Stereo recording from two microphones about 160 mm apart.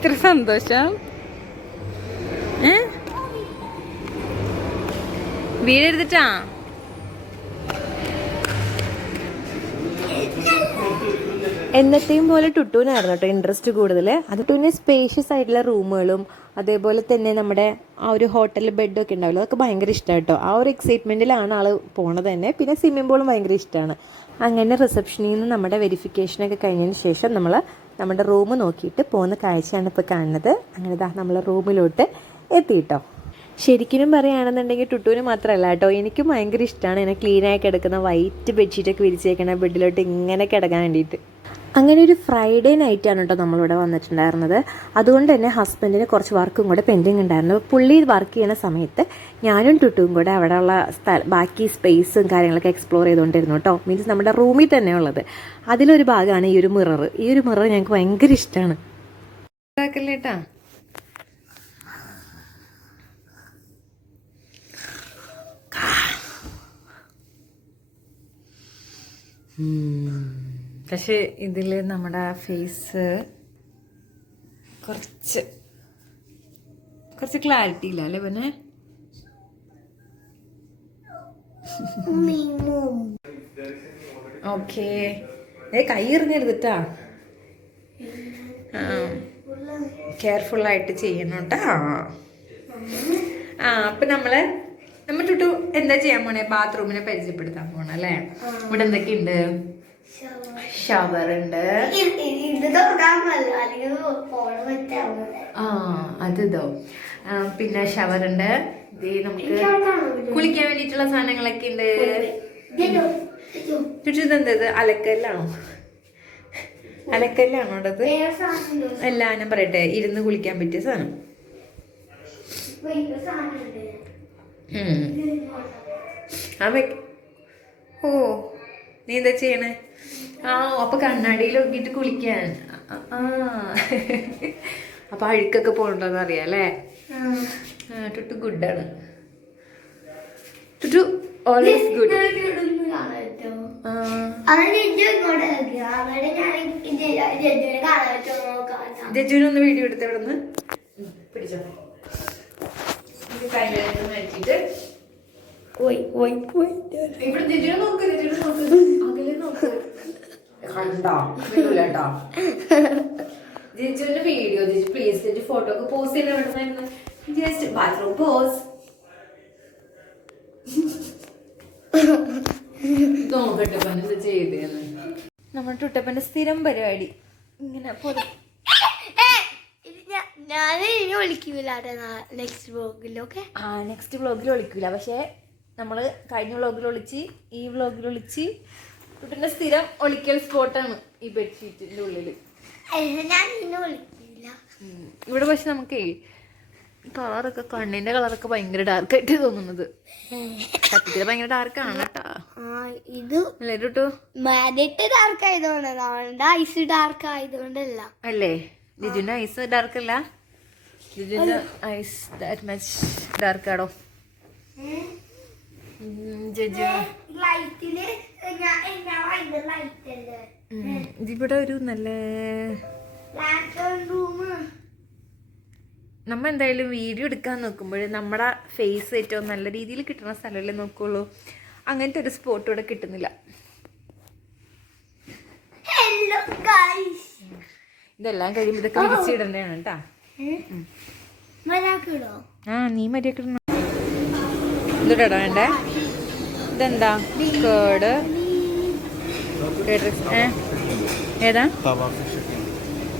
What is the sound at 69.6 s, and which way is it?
A woman's voice, centre (ahead or behind).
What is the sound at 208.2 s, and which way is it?
A woman's voice, 10° left (ahead or behind).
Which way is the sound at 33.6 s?
Centre (ahead or behind).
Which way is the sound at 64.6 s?
10° left (ahead or behind).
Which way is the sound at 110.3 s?
10° left (ahead or behind).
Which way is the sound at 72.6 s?
30° left (ahead or behind).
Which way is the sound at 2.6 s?
25° left (ahead or behind).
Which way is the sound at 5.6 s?
Centre (ahead or behind).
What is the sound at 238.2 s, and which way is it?
Speech, 25° left (ahead or behind).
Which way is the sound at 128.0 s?
5° left (ahead or behind).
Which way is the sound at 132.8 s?
15° left (ahead or behind).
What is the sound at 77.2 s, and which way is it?
A woman's voice, 35° left (ahead or behind).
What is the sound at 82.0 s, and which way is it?
A child's voice, 75° left (ahead or behind).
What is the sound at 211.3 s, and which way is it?
A woman's voice, 15° left (ahead or behind).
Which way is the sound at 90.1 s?
Centre (ahead or behind).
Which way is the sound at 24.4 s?
10° right (ahead or behind).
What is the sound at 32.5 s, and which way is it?
A woman's voice, 15° right (ahead or behind).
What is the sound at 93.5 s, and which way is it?
A woman's voice, 5° left (ahead or behind).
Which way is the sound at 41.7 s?
25° right (ahead or behind).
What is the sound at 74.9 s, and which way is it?
A woman's voice, 40° left (ahead or behind).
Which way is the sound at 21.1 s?
40° right (ahead or behind).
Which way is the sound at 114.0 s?
Centre (ahead or behind).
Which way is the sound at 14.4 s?
25° right (ahead or behind).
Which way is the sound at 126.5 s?
5° left (ahead or behind).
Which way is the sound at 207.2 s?
10° right (ahead or behind).